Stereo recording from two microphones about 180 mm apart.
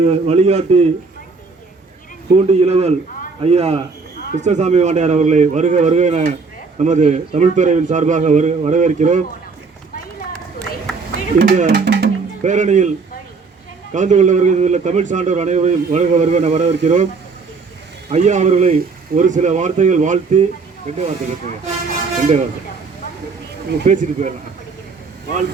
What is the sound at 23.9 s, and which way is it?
A man's voice, 40° right (ahead or behind).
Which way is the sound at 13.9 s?
40° right (ahead or behind).